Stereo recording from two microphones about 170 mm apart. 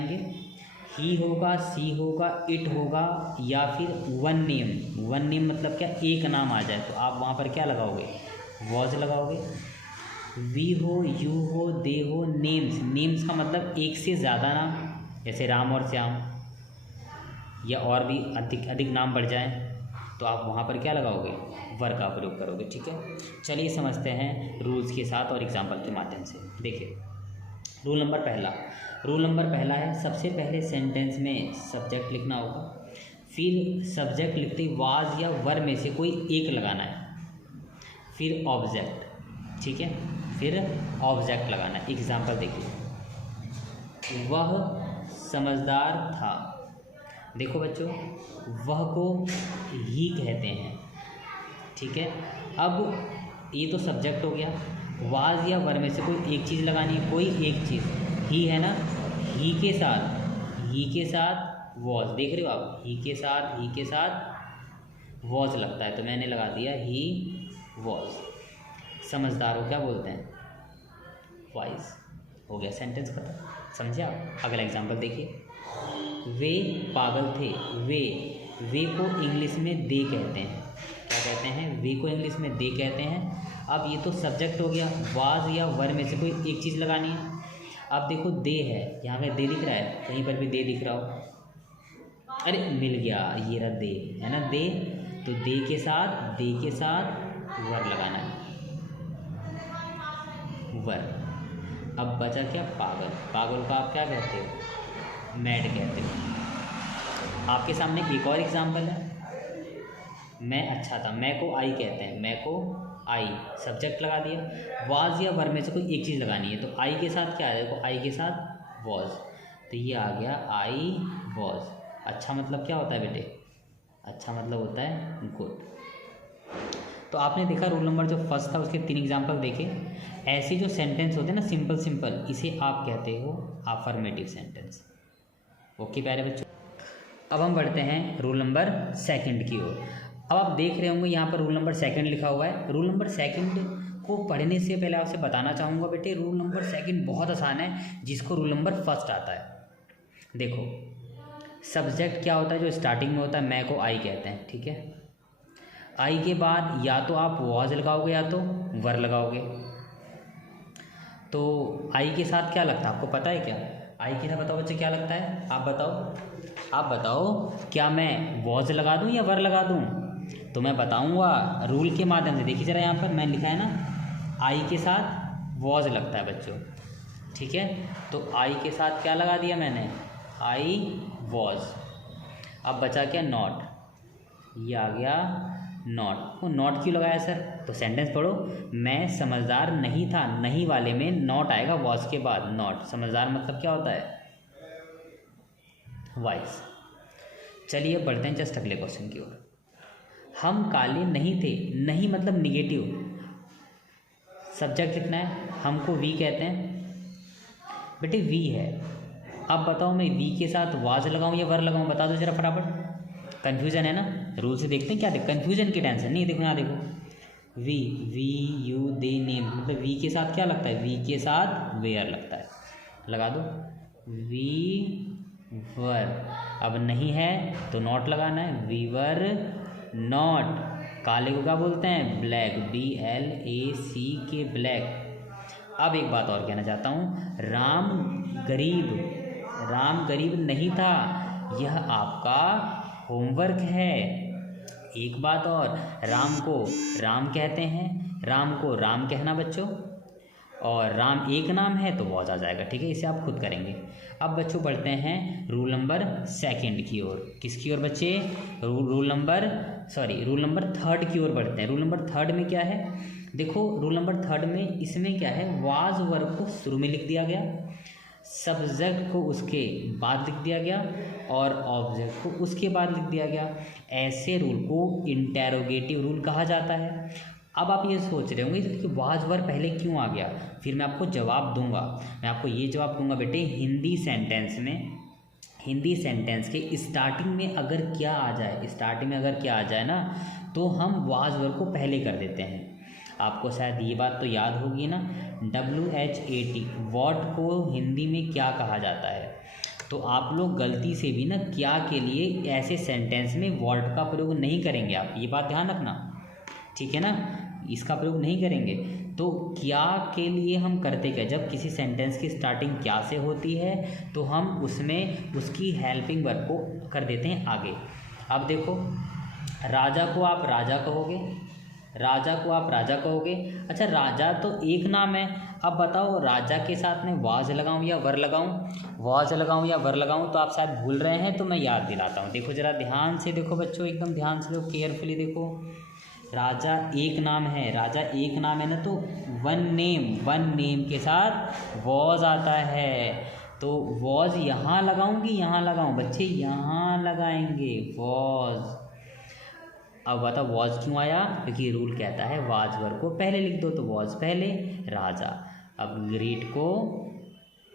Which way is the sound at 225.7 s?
50° left (ahead or behind).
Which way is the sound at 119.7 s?
45° left (ahead or behind).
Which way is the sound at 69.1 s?
45° left (ahead or behind).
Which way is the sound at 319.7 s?
45° left (ahead or behind).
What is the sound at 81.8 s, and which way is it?
A man's voice, 45° left (ahead or behind).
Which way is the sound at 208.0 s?
50° left (ahead or behind).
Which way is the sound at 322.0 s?
45° left (ahead or behind).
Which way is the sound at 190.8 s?
45° left (ahead or behind).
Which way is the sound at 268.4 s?
45° left (ahead or behind).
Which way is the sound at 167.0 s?
35° left (ahead or behind).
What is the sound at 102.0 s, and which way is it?
Speech, 45° left (ahead or behind).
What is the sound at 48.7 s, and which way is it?
A man's voice, 45° left (ahead or behind).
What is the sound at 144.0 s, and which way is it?
Speech, 55° left (ahead or behind).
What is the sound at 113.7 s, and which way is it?
Speech, 45° left (ahead or behind).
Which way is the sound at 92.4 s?
45° left (ahead or behind).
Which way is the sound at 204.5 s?
45° left (ahead or behind).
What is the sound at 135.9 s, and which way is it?
A man's voice, 40° left (ahead or behind).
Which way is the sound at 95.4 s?
45° left (ahead or behind).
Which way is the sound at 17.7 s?
45° left (ahead or behind).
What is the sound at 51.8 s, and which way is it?
A man's voice, 45° left (ahead or behind).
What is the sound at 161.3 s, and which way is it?
Speech, 50° left (ahead or behind).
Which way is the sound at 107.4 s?
45° left (ahead or behind).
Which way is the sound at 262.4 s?
50° left (ahead or behind).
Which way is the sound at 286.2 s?
50° left (ahead or behind).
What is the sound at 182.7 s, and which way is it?
A man's voice, 50° left (ahead or behind).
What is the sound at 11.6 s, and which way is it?
A woman's voice, 45° left (ahead or behind).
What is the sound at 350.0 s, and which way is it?
A man's voice, 45° left (ahead or behind).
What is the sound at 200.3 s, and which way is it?
Speech, 50° left (ahead or behind).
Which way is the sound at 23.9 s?
40° left (ahead or behind).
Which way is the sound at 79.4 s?
50° left (ahead or behind).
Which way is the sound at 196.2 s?
45° left (ahead or behind).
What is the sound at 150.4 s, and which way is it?
Speech, 50° left (ahead or behind).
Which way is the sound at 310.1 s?
45° left (ahead or behind).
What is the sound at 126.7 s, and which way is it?
A man's voice, 40° left (ahead or behind).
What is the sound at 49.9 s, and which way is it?
A man's voice, 45° left (ahead or behind).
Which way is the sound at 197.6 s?
45° left (ahead or behind).